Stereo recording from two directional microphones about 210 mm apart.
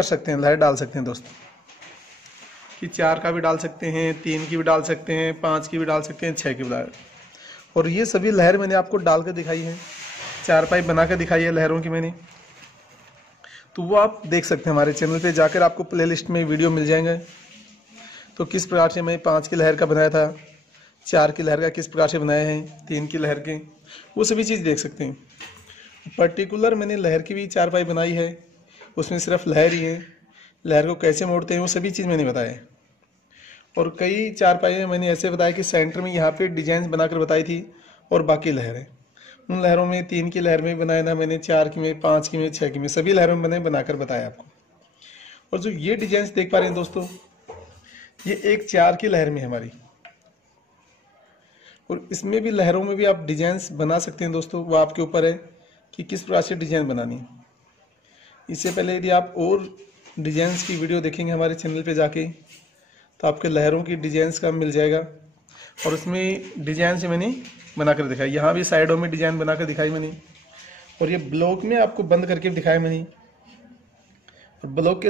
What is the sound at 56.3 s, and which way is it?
Speech, 25° left (ahead or behind).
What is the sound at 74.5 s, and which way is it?
Speech, 40° right (ahead or behind).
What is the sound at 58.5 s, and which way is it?
Speech, 25° left (ahead or behind).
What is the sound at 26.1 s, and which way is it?
A man's voice, 30° left (ahead or behind).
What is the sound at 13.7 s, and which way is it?
Speech, 10° left (ahead or behind).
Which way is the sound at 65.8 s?
Centre (ahead or behind).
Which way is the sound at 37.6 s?
35° left (ahead or behind).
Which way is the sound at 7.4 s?
20° left (ahead or behind).